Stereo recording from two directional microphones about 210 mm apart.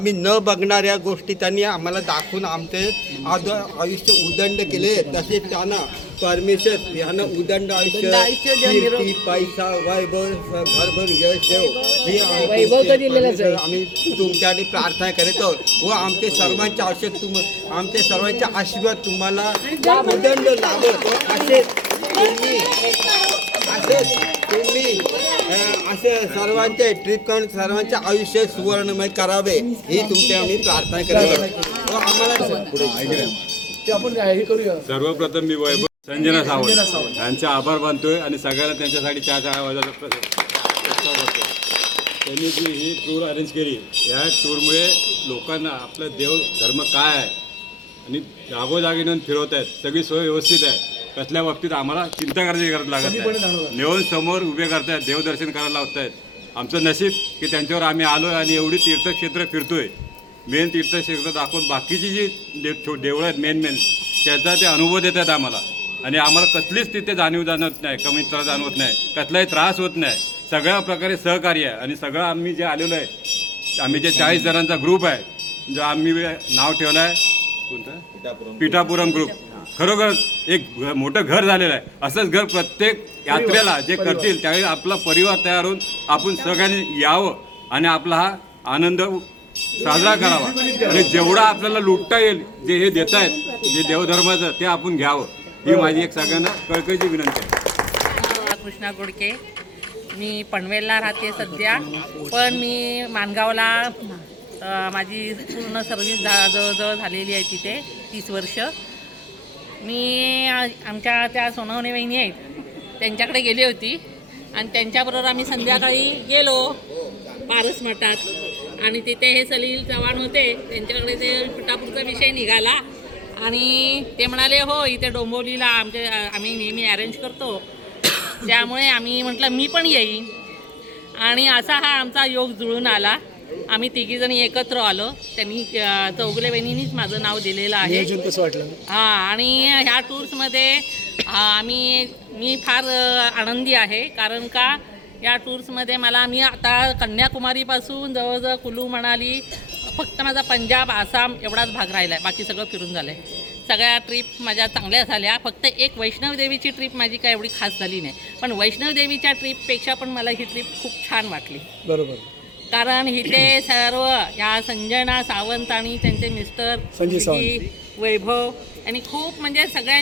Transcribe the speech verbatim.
मी न बघणाऱ्या गोष्टी त्यांनी आम्हाला दाखवून आमचे आज आयुष्य उदंड केले. तसेच त्यांना परमेश्वर यांना उदंड आयुष्य कीर्ती पैसा वैभव भरभर यश देव आम्ही तुमच्याकडे प्रार्थना करतो व आमचे सर्वांचे आवश्यक तुम आमचे सर्वांचे आशीर्वाद तुम्हाला उदंड लाभत असे तुम्ही असेच तुम्ही असे सर्वांचे ट्रिप करून सर्वांचे आयुष्य सुवर्णमय करावे ही तुमची आम्ही प्रार्थना करतो. आम्हाला सर्वप्रथम मी वैभव संजना सावंत यांचे आभार मानतोय आणि सगळ्यांना त्यांच्यासाठी चहा चहा वाजवतो. त्यांनी जी ही टूर अरेंज केली या टूरमुळे लोकांना आपलं देव धर्म काय आहे आणि जागोजागी नेऊन फिरवत आहेत. सगळी सोय व्यवस्थित आहे. कसल्या बाबतीत आम्हाला चिंता करायची गरज लागत नाही. नेऊन समोर उभे करतायत देवदर्शन करायला लावत आहेत. आमचं नशीब की त्यांच्यावर आम्ही आलो आणि एवढी तीर्थक्षेत्र फिरतोय. मेन तीर्थक्षेत्र दाखवून बाकीची जी देव देवळं आहेत मेन मेन त्याचा ते अनुभव देतात आम्हाला आणि आम्हाला कसलीच तिथे जाणीव जाणवत नाही कमी त्रास जाणवत नाही कसलाही त्रास होत नाही. सगळ्या प्रकारे सहकार्य आहे आणि सगळं आम्ही जे आलेलो आहे आम्ही जे चाळीस जणांचा ग्रुप आहे जो आम्ही नाव ठेवलं आहे कोणतं पिठापुरम ग्रुप खरोखर एक मोठं घर झालेलं आहे. असंच घर प्रत्येक यात्रेला जे करतील त्यावेळी आपला परिवार तयार होऊन आपण सगळ्यांनी यावं आणि आपला हा आनंद साजरा करावा आणि जेवढा आपल्याला लुटता येईल जे हे देत आहेत जे देवधर्माचं ते आपण घ्यावं ही माझी एक सगळ्यांना कळकळीची विनंती आहे. कृष्णा गोडके मी पनवेलला राहते सध्या पण मी माणगावला माझी पूर्ण सर्व्हिस जवळजवळ झालेली आहे तिथे तीस वर्ष. मी आमच्या त्या सोनवणे वहिनी आहेत त्यांच्याकडे गेली होती आणि त्यांच्याबरोबर आम्ही संध्याकाळी गेलो पारस मठात आणि तिथे हे सलील चव्हाण होते त्यांच्याकडे ते पिठापूरचा विषय निघाला आणि ते म्हणाले हो इथे डोंबिवलीला आमचे आम्ही नेहमी अरेंज करतो त्यामुळे आम्ही म्हटलं मी पण येईन आणि असा हा आमचा योग जुळून आला. आम्ही तिघीजणी एकत्र आलो. त्यांनी चौगुले बहिणींनीच माझं नाव दिलेलं आहे. कसं वाटलं हां आणि ह्या टूर्समध्ये आम्ही मी फार आनंदी आहे कारण का या टूर्समध्ये मला मी आता कन्याकुमारीपासून जवळजवळ कुलू मनाली फक्त माझा पंजाब आसाम एवढाच भाग राहिला आहे. बाकी सगळं फिरून झालं आहे. सगळ्या ट्रीप माझ्या चांगल्या झाल्या. फक्त एक वैष्णवदेवीची ट्रीप माझी काय एवढी खास झाली नाही पण वैष्णवदेवीच्या ट्रीपपेक्षा पण मला ही ट्रीप खूप छान वाटली. बरोबर कारण इथे सर्व या संजना सावंत आणि त्यांचे मिस्टर संजय वैभव आणि खूप म्हणजे सगळ्या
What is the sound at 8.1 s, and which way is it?
A man's voice, 20° right (ahead or behind).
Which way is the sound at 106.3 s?
5° right (ahead or behind).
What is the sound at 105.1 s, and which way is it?
Speech, 35° left (ahead or behind).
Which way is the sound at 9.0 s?
45° left (ahead or behind).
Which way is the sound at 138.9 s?
10° right (ahead or behind).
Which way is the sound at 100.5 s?
5° right (ahead or behind).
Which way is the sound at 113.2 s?
Centre (ahead or behind).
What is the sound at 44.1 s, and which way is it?
Speech, 10° left (ahead or behind).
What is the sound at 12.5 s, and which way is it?
Speech, 40° right (ahead or behind).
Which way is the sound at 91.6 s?
5° right (ahead or behind).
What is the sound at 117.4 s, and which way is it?
Speech, 35° right (ahead or behind).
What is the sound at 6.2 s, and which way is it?
Speech, 40° left (ahead or behind).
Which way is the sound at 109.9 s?
10° right (ahead or behind).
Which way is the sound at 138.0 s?
40° right (ahead or behind).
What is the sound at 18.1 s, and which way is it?
Speech, 5° right (ahead or behind).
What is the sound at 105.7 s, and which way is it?
Speech, 10° right (ahead or behind).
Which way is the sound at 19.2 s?
20° right (ahead or behind).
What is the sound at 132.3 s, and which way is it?
Speech, 10° right (ahead or behind).